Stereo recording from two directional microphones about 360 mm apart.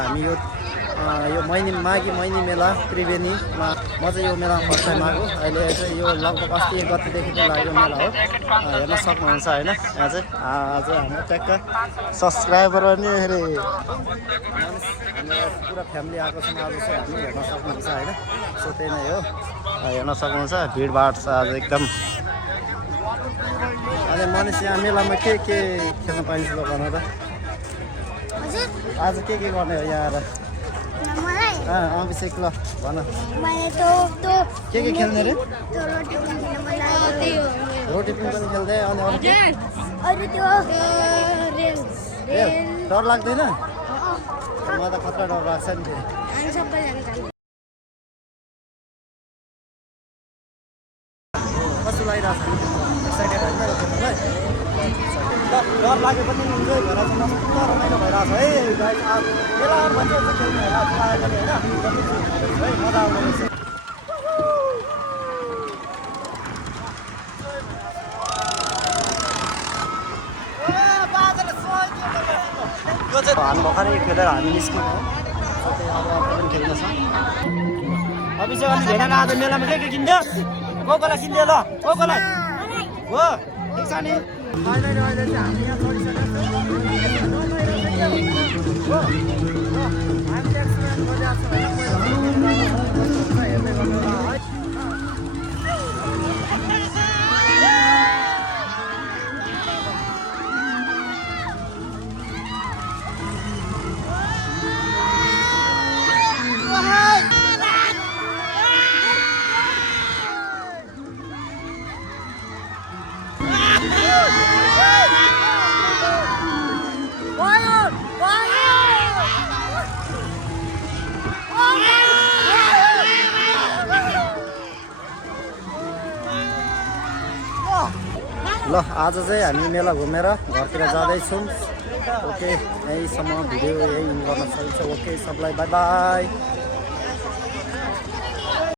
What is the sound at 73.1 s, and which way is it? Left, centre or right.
Speech, centre.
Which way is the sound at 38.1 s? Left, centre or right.
Centre.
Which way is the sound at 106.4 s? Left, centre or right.
Centre.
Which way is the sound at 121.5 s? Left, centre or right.
Centre.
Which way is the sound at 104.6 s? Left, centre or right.
Centre.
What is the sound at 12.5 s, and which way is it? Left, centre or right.
Speech, centre.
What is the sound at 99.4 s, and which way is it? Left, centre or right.
Music, centre.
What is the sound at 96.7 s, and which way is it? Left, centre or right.
Music, centre.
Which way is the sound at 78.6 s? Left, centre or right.
Centre.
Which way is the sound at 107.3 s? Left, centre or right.
Right.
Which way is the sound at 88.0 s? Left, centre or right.
Centre.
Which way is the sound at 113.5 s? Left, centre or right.
Centre.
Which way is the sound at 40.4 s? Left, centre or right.
Centre.